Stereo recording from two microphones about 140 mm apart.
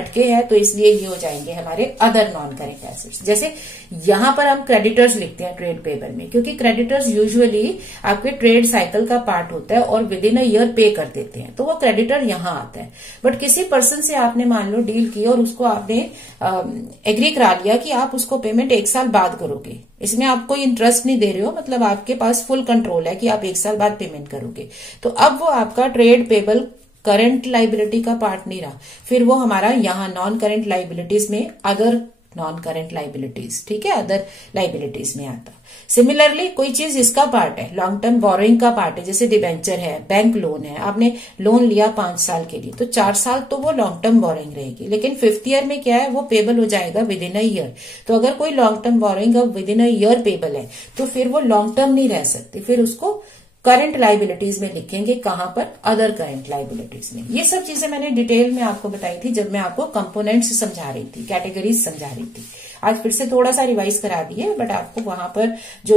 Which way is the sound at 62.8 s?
15° right (ahead or behind).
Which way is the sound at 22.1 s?
Centre (ahead or behind).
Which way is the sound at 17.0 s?
Centre (ahead or behind).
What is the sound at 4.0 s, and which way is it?
A woman's voice, 15° right (ahead or behind).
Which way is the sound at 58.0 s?
10° right (ahead or behind).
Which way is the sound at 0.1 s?
15° right (ahead or behind).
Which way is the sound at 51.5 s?
10° right (ahead or behind).